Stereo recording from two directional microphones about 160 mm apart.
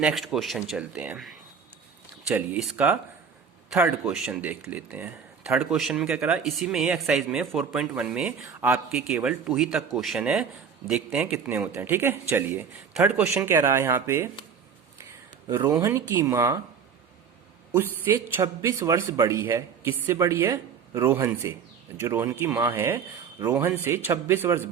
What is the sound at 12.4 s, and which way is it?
Speech, 15° right (ahead or behind).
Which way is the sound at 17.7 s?
15° right (ahead or behind).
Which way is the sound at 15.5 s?
20° right (ahead or behind).